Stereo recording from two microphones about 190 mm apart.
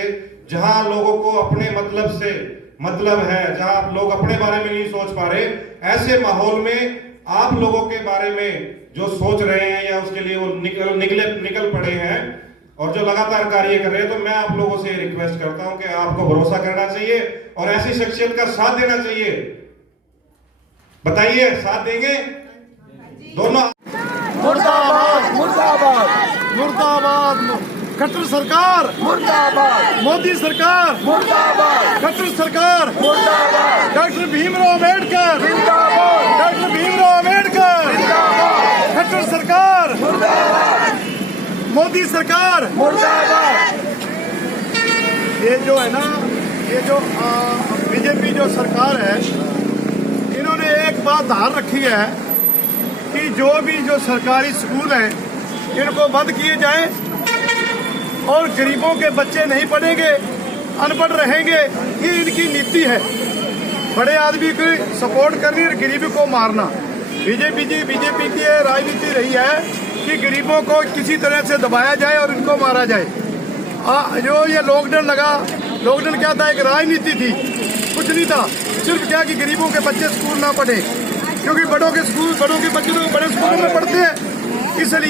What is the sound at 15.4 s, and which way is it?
A man's voice, 40° right (ahead or behind).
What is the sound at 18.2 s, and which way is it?
A man's voice, 40° right (ahead or behind).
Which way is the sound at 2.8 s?
40° right (ahead or behind).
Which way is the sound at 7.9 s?
40° right (ahead or behind).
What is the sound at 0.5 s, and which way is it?
A man's voice, 40° right (ahead or behind).